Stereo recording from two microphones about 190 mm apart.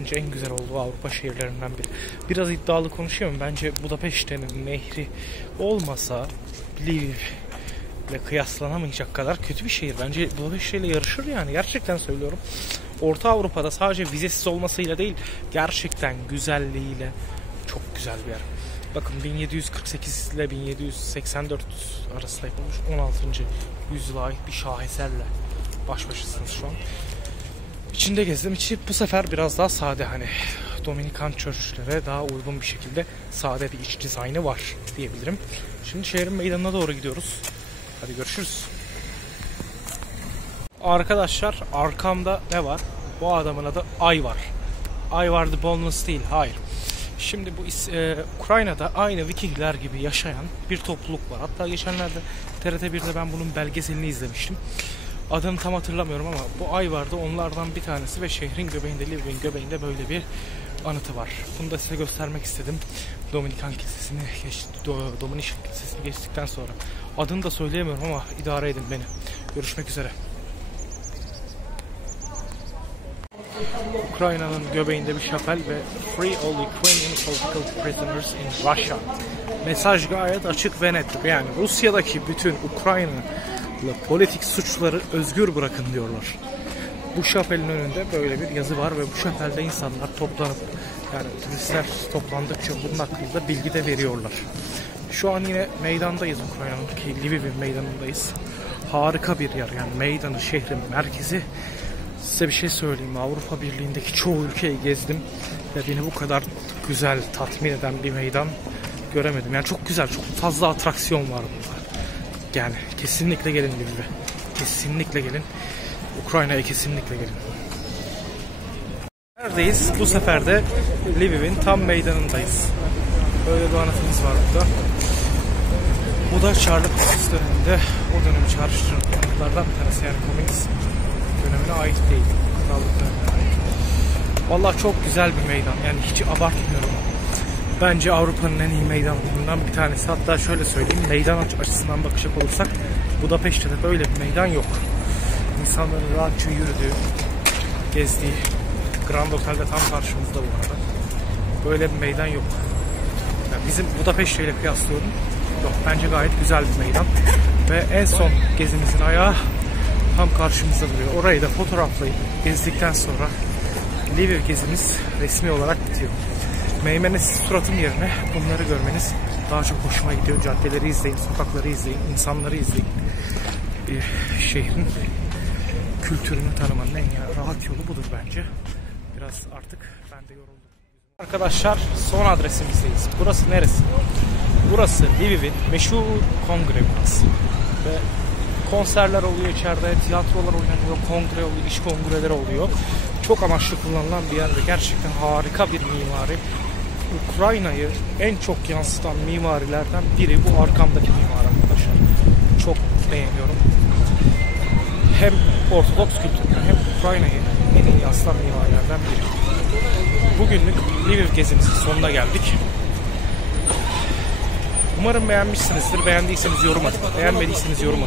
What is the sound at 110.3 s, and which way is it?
Speech, centre (ahead or behind).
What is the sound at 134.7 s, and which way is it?
Speech, 5° left (ahead or behind).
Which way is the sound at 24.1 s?
5° right (ahead or behind).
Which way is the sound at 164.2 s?
10° left (ahead or behind).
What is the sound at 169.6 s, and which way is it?
Speech, 15° left (ahead or behind).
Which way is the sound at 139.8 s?
10° left (ahead or behind).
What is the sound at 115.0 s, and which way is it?
Speech, 15° left (ahead or behind).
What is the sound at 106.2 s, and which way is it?
Speech, 15° left (ahead or behind).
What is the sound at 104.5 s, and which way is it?
Speech, 15° left (ahead or behind).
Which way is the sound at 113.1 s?
15° left (ahead or behind).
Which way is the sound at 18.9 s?
Centre (ahead or behind).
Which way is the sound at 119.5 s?
Centre (ahead or behind).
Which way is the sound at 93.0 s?
15° left (ahead or behind).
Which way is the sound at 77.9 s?
10° left (ahead or behind).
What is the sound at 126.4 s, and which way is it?
Speech, centre (ahead or behind).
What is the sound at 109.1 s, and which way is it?
Speech, 10° left (ahead or behind).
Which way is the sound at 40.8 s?
5° right (ahead or behind).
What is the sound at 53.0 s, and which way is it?
Speech, 15° right (ahead or behind).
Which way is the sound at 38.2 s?
Centre (ahead or behind).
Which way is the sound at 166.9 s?
10° left (ahead or behind).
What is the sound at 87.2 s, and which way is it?
Speech, 20° left (ahead or behind).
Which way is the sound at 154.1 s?
5° left (ahead or behind).